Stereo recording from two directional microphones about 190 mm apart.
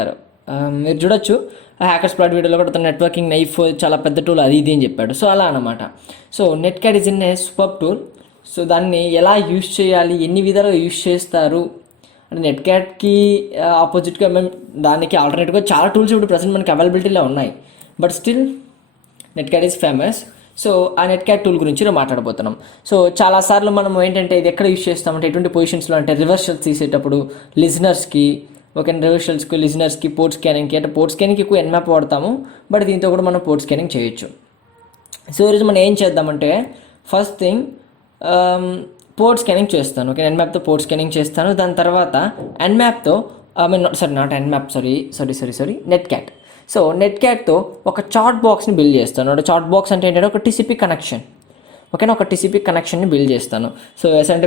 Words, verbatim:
మీరు చూడొచ్చు hackers plot వీడియోలో కూడా నెట్వర్కింగ్ నైఫ్ చాలా పెద్ద టూల్ అది ఇది అని చెప్పాడు. సో అలా అనమాట. So నెట్కాట్ is in a super tool. So దాన్ని ఎలా యూజ్ చేయాలి, ఎన్ని విధాలుగా యూజ్ చేస్తారు అంటే నెట్కాట్కి ఆపోజిట్గా మేము దానికి ఆల్టర్నేటివ్గా చాలా టూల్స్ ఇప్పుడు ప్రజెంట్ మనకి అవైలబిలిటీలో ఉన్నాయి. But still నెట్కాట్ is famous. So ఆ నెట్కాట్ టూల్ గురించి మనం మాట్లాడబోతున్నాం. సో చాలాసార్లు మనం ఏంటంటే ఇది ఎక్కడ యూజ్ చేస్తామంటే ఎటువంటి పొజిషన్స్లో అంటే రివర్సల్స్ తీసేటప్పుడు లిజనర్స్కి ఓకే రివర్సల్స్కి లిజనర్స్కి పోర్ట్ స్కానింగ్కి అంటే పోర్ట్ స్కానింగ్కి ఎక్కువ ఎన్మ్యాప్ వాడతాము. బట్ దీంతో కూడా మనం పోర్ట్ స్కానింగ్ చేయొచ్చు. సో ఈరోజు మనం ఏం చేద్దామంటే ఫస్ట్ థింగ్ పోర్ట్ స్కానింగ్ చేస్తాను. ఓకే ఎన్మ్యాప్తో పోర్ట్ స్కానింగ్ చేస్తాను. దాని తర్వాత ఎన్మ్యాప్తో I mean sorry not Nmap sorry sorry sorry sorry నెట్కాట్. So నెట్కాట్తో ఒక చాట్ బాక్స్ని బిల్డ్ చేస్తాను. ఒక చాట్ బాక్స్ అంటే ఏంటంటే ఒక టీసీపీ కనెక్షన్. ఓకేనా ఒక టీసీపీ కనెక్షన్ని బిల్డ్ చేస్తాను. సో ఎస్ అంటే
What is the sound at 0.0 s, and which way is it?
Speech, 35° left (ahead or behind).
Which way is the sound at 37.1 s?
35° left (ahead or behind).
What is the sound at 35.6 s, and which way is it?
Speech, 30° left (ahead or behind).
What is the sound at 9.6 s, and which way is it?
Speech, 30° left (ahead or behind).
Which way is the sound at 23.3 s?
35° left (ahead or behind).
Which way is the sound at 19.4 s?
40° left (ahead or behind).